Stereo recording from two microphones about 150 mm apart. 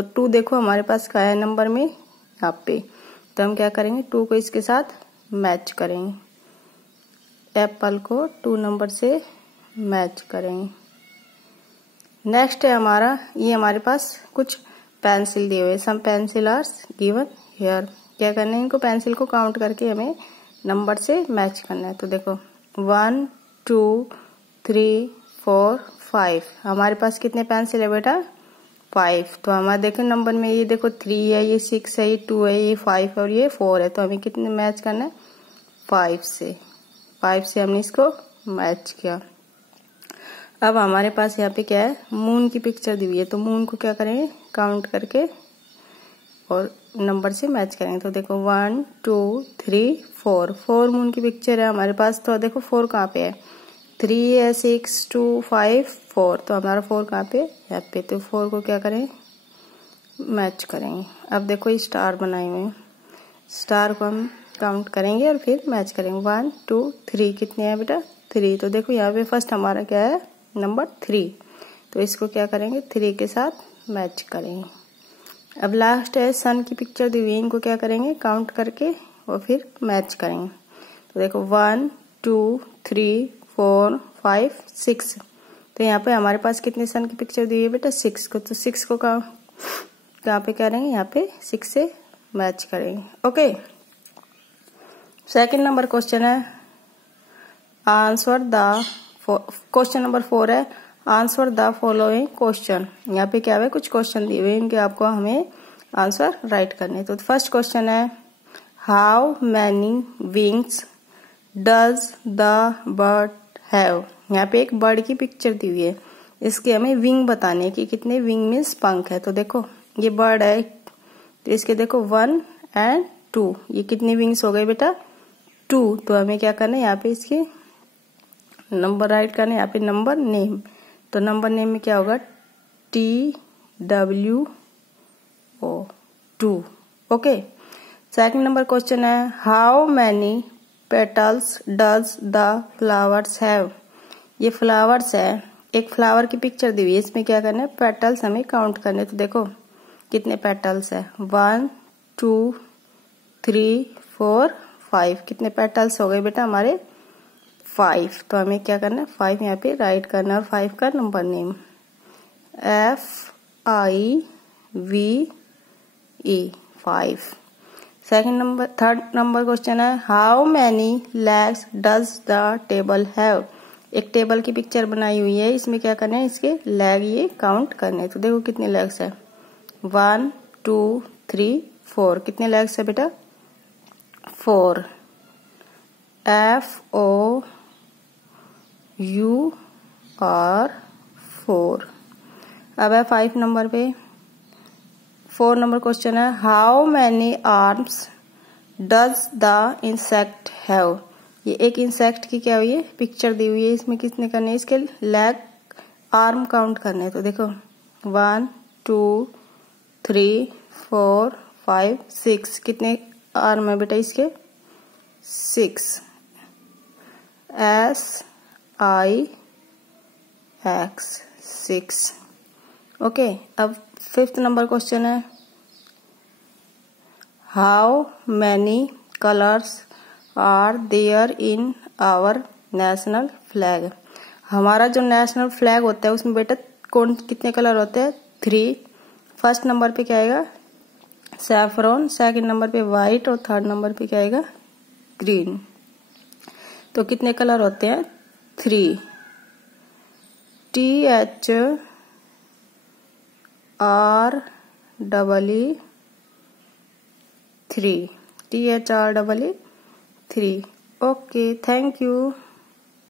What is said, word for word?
To देखो हमारे पास क्या है नंबर में यहाँ पे, तो हम क्या करेंगे टू को इसके साथ मैच करेंगे, एप्पल को टू नंबर से मैच करेंगे। नेक्स्ट है हमारा, ये हमारे पास कुछ पेंसिल दिए हुए, सम पेंसिल आर गिवन हियर। क्या करना है, इनको पेंसिल को काउंट करके हमें नंबर से मैच करना है। तो देखो one two three four five, हमारे पास कितने पेंसिल है बेटा फाइव। तो हमारे देखो नंबर में ये देखो थ्री है, ये सिक्स है, ये टू है, ये फाइव और ये फोर है, तो हमें कितने मैच करना है फाइव से। फाइव से हमने इसको मैच किया। अब हमारे पास यहाँ पे क्या है, मून की पिक्चर दी हुई है, तो मून को क्या करेंगे काउंट करके और नंबर से मैच करेंगे। तो देखो one two three four, four moon की पिक्चर है हमारे पास। तो देखो फोर कहाँ पे है, थ्री है, सिक्स टू फाइव फोर, तो हमारा फोर कहाँ पे यहाँ पे। तो फोर को क्या करें मैच करेंगे। अब देखो ये स्टार बनाए हुए हैं, स्टार को हम काउंट करेंगे और फिर मैच करेंगे। वन टू थ्री, कितने हैं बेटा थ्री। तो देखो यहाँ पे फर्स्ट हमारा क्या है नंबर थ्री, तो इसको क्या करेंगे थ्री के साथ मैच करेंगे। अब लास्ट है सन की पिक्चर दी हुई है, इनको क्या करेंगे काउंट करके और फिर मैच करेंगे। तो देखो one two three four five six, तो यहाँ पे हमारे पास कितने सन की पिक्चर दी हुई है बेटा सिक्स को, तो सिक्स को कहाँ पे करेंगे यहाँ पे सिक्स से मैच करेंगे। ओके, सेकंड नंबर क्वेश्चन है answer the question number four है आंसर द फॉलोइंग क्वेश्चन। यहाँ पे क्या है कुछ क्वेश्चन दिए हुए, इनके आपको हमें आंसर राइट करने। तो फर्स्ट क्वेश्चन है how many wings does the bird have. यहाँ पे एक बर्ड की पिक्चर दी हुई है, इसके हमें विंग बताने कि कितने विंग मीन्स पंख है। तो देखो ये बर्ड है, तो इसके देखो वन एंड टू, ये कितनी विंग्स हो गए बेटा टू। तो हमें क्या करना है यहाँ पे इसके नंबर राइट करना है, यहाँ पे नंबर नेम। तो नंबर नेम में क्या होगा T W O two. Okay, second number question है how many petals does the flowers have. ये फ्लावर्स है, एक फ्लावर की पिक्चर दी हुई है, इसमें क्या करना है पेटल्स हमें काउंट करने। तो देखो कितने पेटल्स है one two three four five, कितने पेटल्स हो गए बेटा हमारे फाइव। तो हमें क्या करना है फाइव यहाँ पे राइट करना है और फाइव का number name F I V E five. Second number third number question है how many legs does the table have. एक टेबल की पिक्चर बनाई हुई है, इसमें क्या करना है इसके लेग ये काउंट करने। तो देखो कितने लेग्स है वन टू थ्री फोर, कितने लेग्स है बेटा four. F O you are four. अब है फाइव नंबर पे फोर नंबर क्वेश्चन है how many arms does the insect have. ये एक इंसेक्ट की क्या हुई है पिक्चर दी हुई है, इसमें कितने करने हैं इसके लेग आर्म काउंट करने। तो देखो one two three four five six, कितने आर्म है बेटा इसके six. S I x six. Okay, अब फिफ्थ नंबर क्वेश्चन है how many colours are there in our national flag. हमारा जो नेशनल फ्लैग होता है उसमें बेटा कौन कितने कलर होते हैं थ्री। फर्स्ट नंबर पे क्या आएगा सैफरॉन, सेकंड नंबर पे व्हाइट और थर्ड नंबर पे क्या आएगा ग्रीन। तो कितने कलर होते हैं three. T H R double E three, T H R double E three. Okay, thank you.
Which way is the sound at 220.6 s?
25° left (ahead or behind).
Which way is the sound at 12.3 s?
25° left (ahead or behind).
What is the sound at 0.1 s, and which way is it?
Speech, 20° left (ahead or behind).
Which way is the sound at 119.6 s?
20° left (ahead or behind).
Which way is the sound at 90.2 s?
20° left (ahead or behind).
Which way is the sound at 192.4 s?
25° left (ahead or behind).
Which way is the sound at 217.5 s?
25° left (ahead or behind).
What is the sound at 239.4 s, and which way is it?
Speech, 25° left (ahead or behind).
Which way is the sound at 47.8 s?
20° left (ahead or behind).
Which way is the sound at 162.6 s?
25° left (ahead or behind).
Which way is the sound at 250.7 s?
25° left (ahead or behind).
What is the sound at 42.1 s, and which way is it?
Speech, 10° left (ahead or behind).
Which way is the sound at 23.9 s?
25° left (ahead or behind).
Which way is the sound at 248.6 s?
25° left (ahead or behind).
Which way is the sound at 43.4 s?
10° left (ahead or behind).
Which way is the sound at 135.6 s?
25° left (ahead or behind).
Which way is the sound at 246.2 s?
25° left (ahead or behind).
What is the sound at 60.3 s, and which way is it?
A woman's voice, 20° left (ahead or behind).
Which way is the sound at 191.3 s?
20° left (ahead or behind).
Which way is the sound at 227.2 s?
30° left (ahead or behind).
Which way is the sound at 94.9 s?
20° left (ahead or behind).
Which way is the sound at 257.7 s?
25° left (ahead or behind).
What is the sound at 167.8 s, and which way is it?
A woman's voice, 20° left (ahead or behind).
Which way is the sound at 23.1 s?
25° left (ahead or behind).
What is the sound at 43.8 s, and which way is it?
Speech, 20° left (ahead or behind).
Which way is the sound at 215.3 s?
25° left (ahead or behind).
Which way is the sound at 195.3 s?
25° left (ahead or behind).